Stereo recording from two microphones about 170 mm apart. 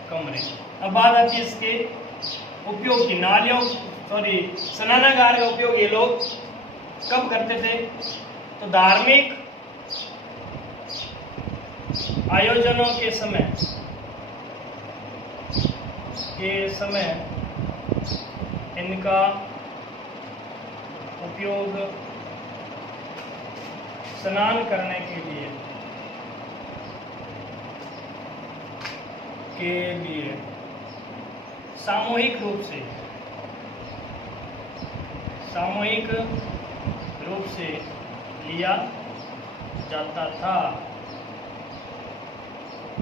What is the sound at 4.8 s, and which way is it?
A man's voice, 15° left (ahead or behind).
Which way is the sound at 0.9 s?
10° left (ahead or behind).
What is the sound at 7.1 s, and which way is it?
A man's voice, 15° left (ahead or behind).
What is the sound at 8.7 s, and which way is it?
A man's voice, 15° left (ahead or behind).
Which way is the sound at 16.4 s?
5° left (ahead or behind).